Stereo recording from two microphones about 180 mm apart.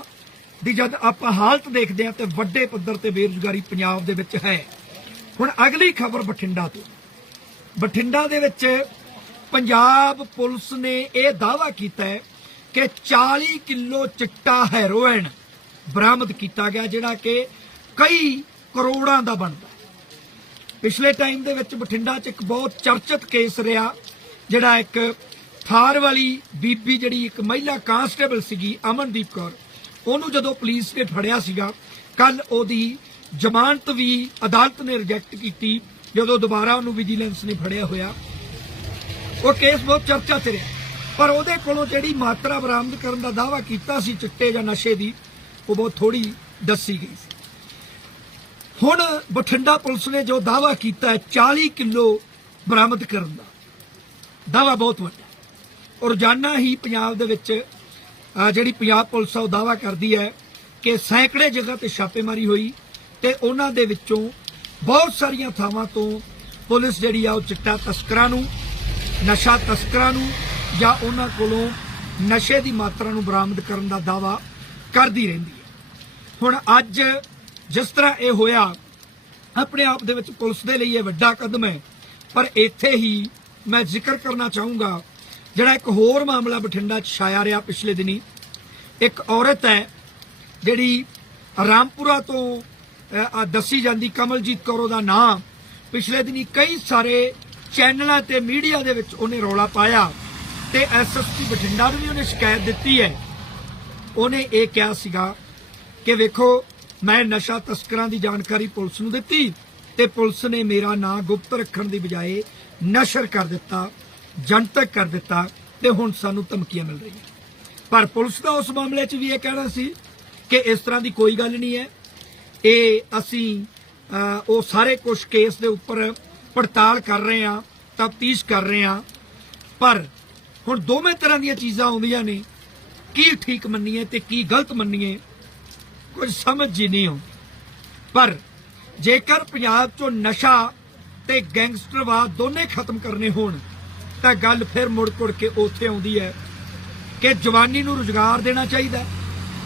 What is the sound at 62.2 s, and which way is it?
Speech, 15° left (ahead or behind).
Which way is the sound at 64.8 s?
15° left (ahead or behind).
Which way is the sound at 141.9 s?
15° left (ahead or behind).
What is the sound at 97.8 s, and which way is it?
A man's voice, 10° left (ahead or behind).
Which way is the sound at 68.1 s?
5° left (ahead or behind).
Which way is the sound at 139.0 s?
15° left (ahead or behind).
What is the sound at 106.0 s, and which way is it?
A man's voice, 10° left (ahead or behind).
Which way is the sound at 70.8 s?
10° left (ahead or behind).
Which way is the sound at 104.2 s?
10° left (ahead or behind).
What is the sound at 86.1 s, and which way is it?
A man's voice, 10° left (ahead or behind).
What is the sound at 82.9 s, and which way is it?
Speech, 15° left (ahead or behind).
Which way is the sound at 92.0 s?
15° left (ahead or behind).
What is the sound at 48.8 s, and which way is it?
A man's voice, 20° left (ahead or behind).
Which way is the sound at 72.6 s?
5° left (ahead or behind).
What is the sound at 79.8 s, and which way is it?
Speech, 15° left (ahead or behind).